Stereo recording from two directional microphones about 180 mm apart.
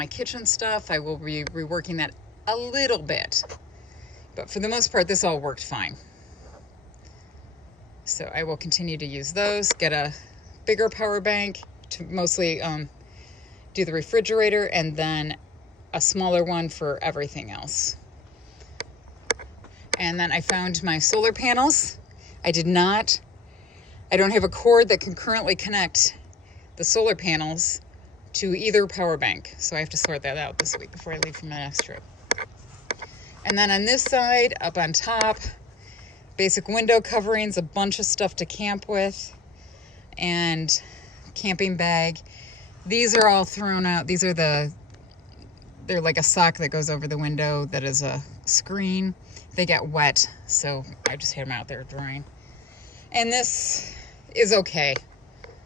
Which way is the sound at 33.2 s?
10° left (ahead or behind).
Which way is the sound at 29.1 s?
5° left (ahead or behind).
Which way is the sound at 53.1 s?
5° left (ahead or behind).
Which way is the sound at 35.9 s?
10° left (ahead or behind).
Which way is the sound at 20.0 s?
Centre (ahead or behind).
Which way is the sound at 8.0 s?
10° left (ahead or behind).